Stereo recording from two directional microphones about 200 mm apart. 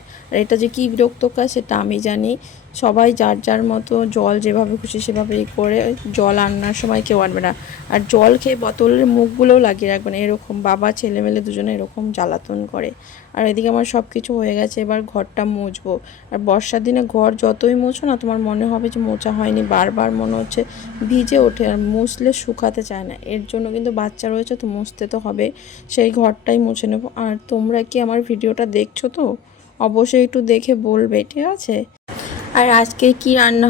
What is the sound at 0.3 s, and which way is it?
Speech, 40° left (ahead or behind).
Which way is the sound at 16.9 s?
40° left (ahead or behind).